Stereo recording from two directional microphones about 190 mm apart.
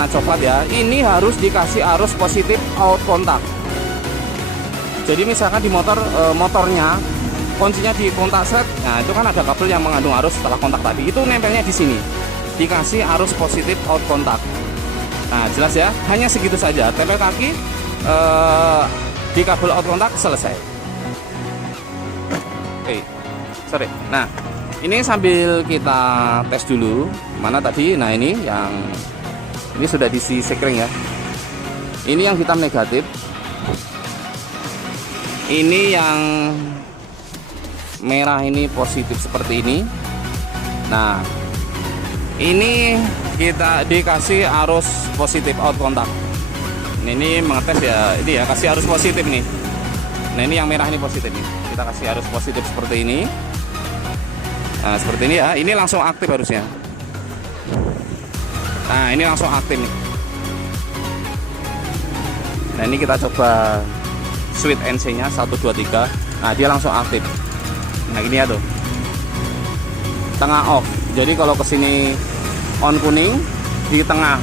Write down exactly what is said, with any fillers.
Nah sobat ya, ini harus dikasih arus positif out kontak. Jadi misalkan di motor e, motornya kuncinya di kontak set, nah itu kan ada kabel yang mengandung arus setelah kontak tadi, itu nempelnya di sini, dikasih arus positif out kontak. Nah jelas ya, hanya segitu saja, tempel kaki e, di kabel out kontak, selesai. Oke, sorry. Nah ini sambil kita tes dulu, mana tadi, nah ini yang ini sudah diisi sekring ya. Ini yang hitam negatif. Ini yang merah ini positif seperti ini. Nah, ini kita dikasih arus positif out kontak. Ini mengetes ya, ini ya kasih arus positif nih. Nah, ini yang merah ini positif nih. Kita kasih arus positif seperti ini. Nah, seperti ini ya. Ini langsung aktif harusnya. Nah ini langsung aktif nih. Nah ini kita coba switch N C nya satu dua tiga. Nah dia langsung aktif. Nah ini ya tuh, tengah off. Jadi kalau kesini on kuning, di tengah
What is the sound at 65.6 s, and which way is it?
Speech, 25° right (ahead or behind).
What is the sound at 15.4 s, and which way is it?
Speech, 30° right (ahead or behind).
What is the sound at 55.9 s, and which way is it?
Speech, 45° right (ahead or behind).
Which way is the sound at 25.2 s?
15° right (ahead or behind).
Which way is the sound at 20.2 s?
35° right (ahead or behind).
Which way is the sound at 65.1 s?
15° right (ahead or behind).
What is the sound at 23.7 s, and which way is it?
Speech, 15° right (ahead or behind).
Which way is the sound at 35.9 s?
35° right (ahead or behind).